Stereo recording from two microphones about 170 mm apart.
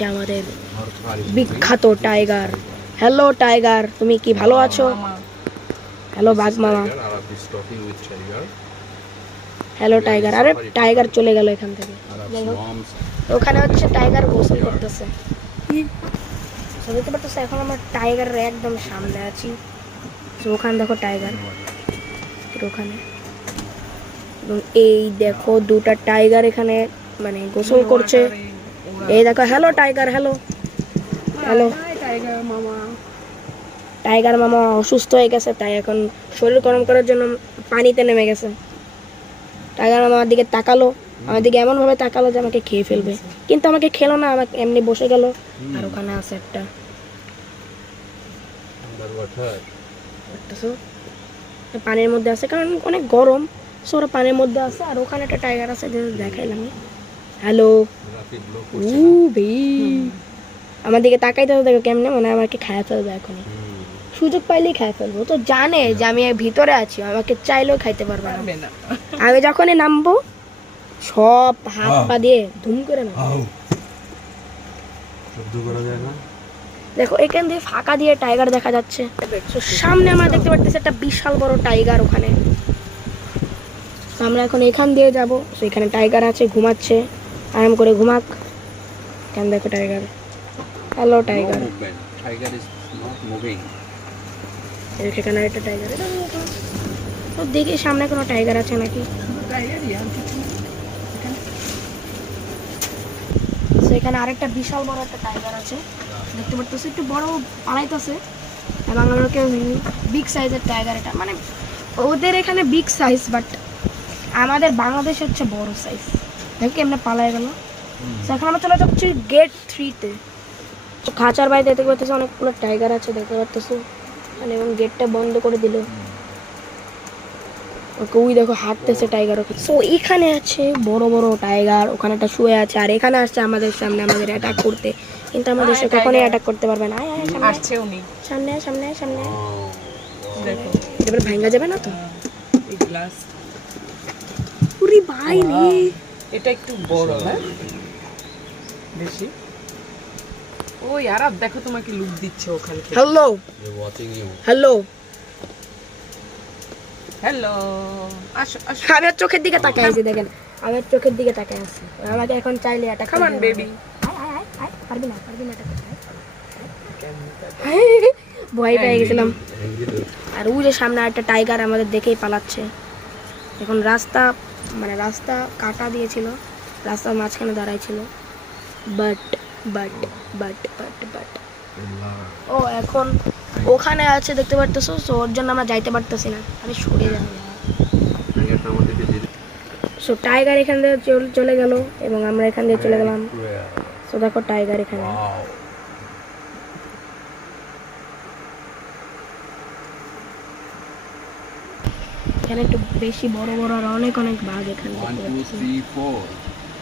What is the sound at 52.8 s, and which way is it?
Speech, 5° left (ahead or behind).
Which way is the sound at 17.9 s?
5° right (ahead or behind).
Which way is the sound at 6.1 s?
Centre (ahead or behind).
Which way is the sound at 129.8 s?
Centre (ahead or behind).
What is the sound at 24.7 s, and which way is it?
Speech, 10° right (ahead or behind).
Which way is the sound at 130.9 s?
20° right (ahead or behind).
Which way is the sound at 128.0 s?
25° right (ahead or behind).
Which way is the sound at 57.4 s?
Centre (ahead or behind).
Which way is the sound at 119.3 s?
10° right (ahead or behind).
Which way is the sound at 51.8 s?
5° right (ahead or behind).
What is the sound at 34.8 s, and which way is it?
Speech, 10° left (ahead or behind).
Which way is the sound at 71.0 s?
15° right (ahead or behind).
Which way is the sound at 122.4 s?
25° right (ahead or behind).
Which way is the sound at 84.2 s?
25° right (ahead or behind).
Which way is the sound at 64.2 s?
15° left (ahead or behind).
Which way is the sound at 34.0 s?
10° left (ahead or behind).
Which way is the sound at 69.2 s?
15° right (ahead or behind).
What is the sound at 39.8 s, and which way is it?
Speech, 5° left (ahead or behind).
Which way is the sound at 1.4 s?
15° right (ahead or behind).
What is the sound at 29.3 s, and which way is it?
Speech, 10° right (ahead or behind).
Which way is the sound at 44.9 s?
20° left (ahead or behind).